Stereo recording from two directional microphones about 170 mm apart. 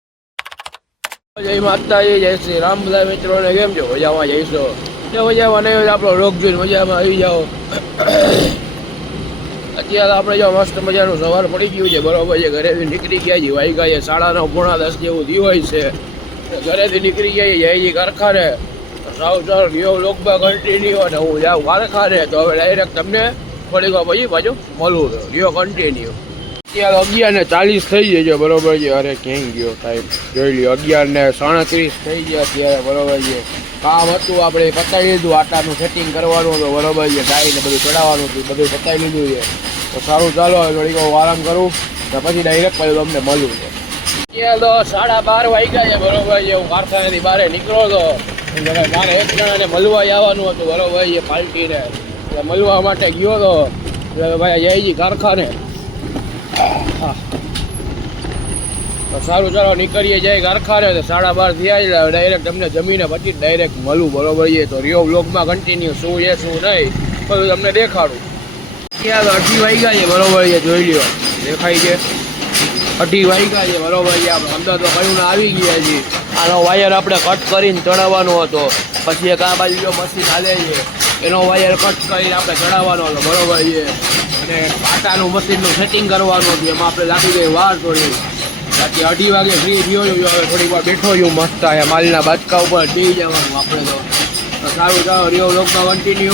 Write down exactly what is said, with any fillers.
જય માતાજી, જય શ્રી રામ. બધા મિત્રોને કેમ છો? મજામાં જઈશો ને મજામાં નહીં હોય આપણો રોગ જોઈને મજામાં આવી જાઓ. અત્યારે આપણે જો મસ્ત મજાનું સવાર પડી ગયું છે, બરોબર છે. ઘરેથી નીકળી ગયા છીએ, વાઈ ગયા સાડા નવ પોણા દસ જેવું થયું હોય છે. ઘરેથી નીકળી ગયા જાય છે કારખાને. સાવ સાવ યો લોકમાં કન્ટિન્યુ અને હું જાઉં કારખાને. તો હવે ડાયરેક્ટ તમને થોડીક વાર પછી પાછું મળવું યો કન્ટિન્યુ. અત્યારે અગિયાર ને ચાલીસ થઈ જાય છે, બરોબર છે. અરે ક્યાંય ગયો ટાઈમ જોઈ લ્યો, અગિયાર ને સાડત્રીસ થઈ ગયા અત્યારે, બરોબર છે. કામ હતું આપણે પતાવી લીધું, આટાનું સેટિંગ કરવાનું હતું, બરોબર છે. ગાઈને બધું ચડાવવાનું હતું, બધું પતાવી લીધું છે. તો સારું, ચાલો થોડીક આરામ કરું ને પછી ડાયરેક્ટ પછી તમને મળું છે. અત્યારે તો સાડા બાર વાગ્યા છે, બરોબર છે. હું કારખાનેથી બહાર નીકળ્યો હતો, મારે એક જણાને મળવા જવાનું હતું, બરોબર છે, પાર્ટીને. એટલે મળવા માટે ગયો હતો. એટલે ભાઈ જયજી કારખાને. તો સારું, ચાલો નીકળીએ જાય કારખાને. તો સાડા બાર થયા એટલે ડાયરેક્ટ તમને જમીને પછી ડાયરેક્ટ મળું, બરોબર છે. તો રિયો બ્લોગમાં કન્ટિન્યુ શું છે શું નહીં બધું તમને દેખાડું. ત્યાં તો અઢી વાગ્યા છે, બરોબર છે. જોઈ લ્યો, દેખાય છે અઢી વાગ્યા છે, બરોબર છે. આપણે અમદાવાદ કયું આવી ગયા છીએ. આનો વાયર આપણે કટ કરીને ચડાવવાનો હતો. પછી એક આ બાજુ જો મશીન હાલે છે, એનો વાયર કટ કરીને આપણે ચડાવવાનો હતો, બરોબર છે. અને પાટાનું મશીનનું સેટિંગ કરવાનું હતું, એમાં આપણે લાગી ગઈ વાર થોડી. બાકી અઢી વાગે ફ્રી થયો છું, હવે થોડીક વાર બેઠો છું મસ્ત. માલના બાચકા ઉપર બેસી જવાનું આપણે. તો સારું, ચાલો રિયો બ્લોગમાં કન્ટિન્યુ.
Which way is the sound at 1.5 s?
20° left (ahead or behind).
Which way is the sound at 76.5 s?
15° right (ahead or behind).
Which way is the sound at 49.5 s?
25° left (ahead or behind).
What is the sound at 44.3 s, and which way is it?
Speech, 20° left (ahead or behind).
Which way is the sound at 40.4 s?
15° left (ahead or behind).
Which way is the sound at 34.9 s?
20° left (ahead or behind).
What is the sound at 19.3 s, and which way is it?
Speech, 25° left (ahead or behind).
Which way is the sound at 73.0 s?
Centre (ahead or behind).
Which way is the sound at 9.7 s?
25° left (ahead or behind).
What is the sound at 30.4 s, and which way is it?
Speech, 5° right (ahead or behind).